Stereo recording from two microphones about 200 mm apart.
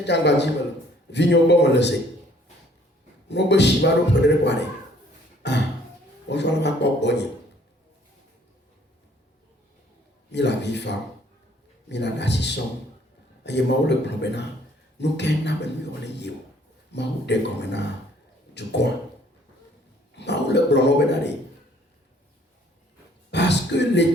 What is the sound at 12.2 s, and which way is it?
Speech, 60° left (ahead or behind).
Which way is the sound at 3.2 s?
60° left (ahead or behind).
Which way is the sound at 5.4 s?
60° left (ahead or behind).